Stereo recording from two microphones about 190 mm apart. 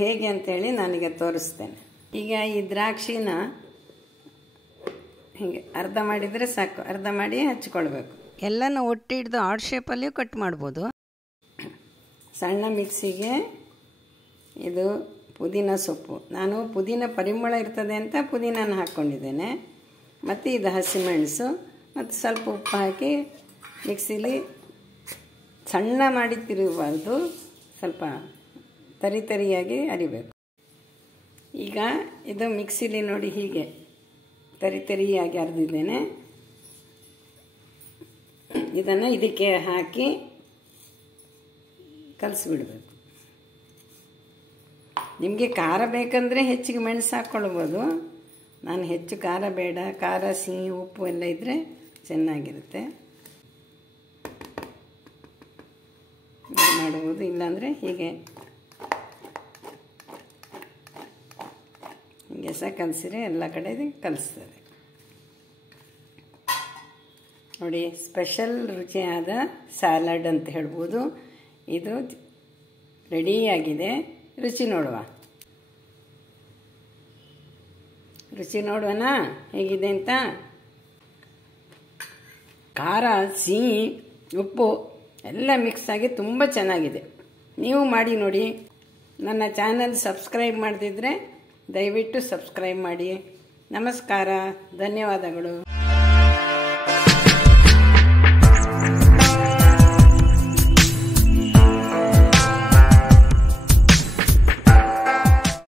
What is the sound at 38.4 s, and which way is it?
A woman's voice, 25° left (ahead or behind).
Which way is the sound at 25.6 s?
Centre (ahead or behind).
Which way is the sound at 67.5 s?
10° left (ahead or behind).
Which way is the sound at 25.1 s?
15° right (ahead or behind).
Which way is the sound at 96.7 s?
Centre (ahead or behind).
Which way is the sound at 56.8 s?
Centre (ahead or behind).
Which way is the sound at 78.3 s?
5° left (ahead or behind).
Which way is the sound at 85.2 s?
10° left (ahead or behind).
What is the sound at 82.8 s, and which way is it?
Speech, 10° left (ahead or behind).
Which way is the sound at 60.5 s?
Centre (ahead or behind).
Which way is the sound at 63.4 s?
Centre (ahead or behind).